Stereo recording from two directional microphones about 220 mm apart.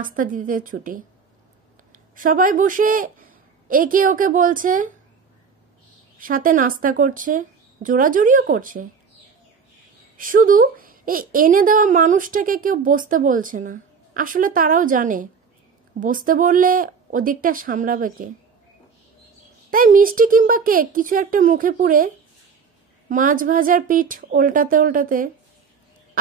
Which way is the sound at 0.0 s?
40° right (ahead or behind).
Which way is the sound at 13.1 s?
40° right (ahead or behind).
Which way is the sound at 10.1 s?
40° right (ahead or behind).